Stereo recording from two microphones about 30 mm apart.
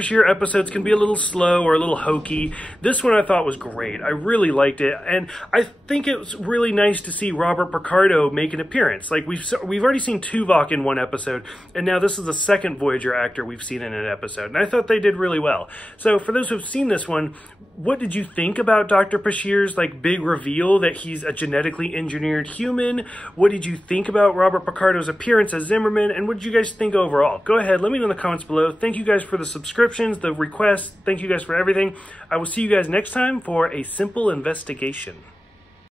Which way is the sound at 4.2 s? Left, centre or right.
Left.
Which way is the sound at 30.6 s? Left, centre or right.
Left.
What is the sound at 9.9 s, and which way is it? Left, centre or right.
Speech, left.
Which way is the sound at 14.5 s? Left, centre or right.
Centre.